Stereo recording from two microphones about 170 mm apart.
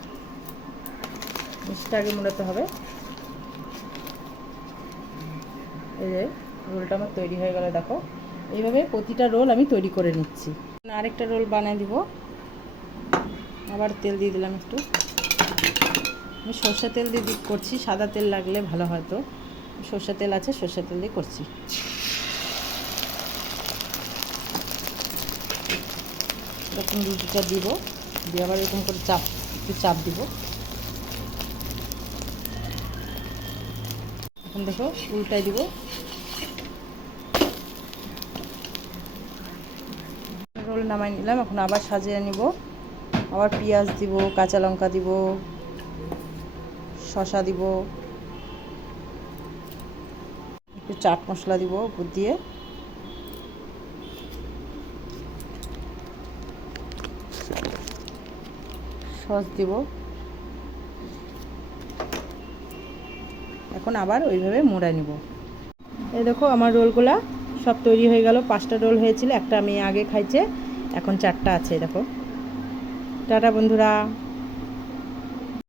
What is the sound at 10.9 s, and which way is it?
Speech, 15° right (ahead or behind).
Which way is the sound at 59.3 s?
20° right (ahead or behind).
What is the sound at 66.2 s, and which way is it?
Speech, 10° left (ahead or behind).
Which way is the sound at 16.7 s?
15° right (ahead or behind).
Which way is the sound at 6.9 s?
15° left (ahead or behind).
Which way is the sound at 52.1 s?
5° right (ahead or behind).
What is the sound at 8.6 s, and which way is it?
Speech, 30° left (ahead or behind).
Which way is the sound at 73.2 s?
10° left (ahead or behind).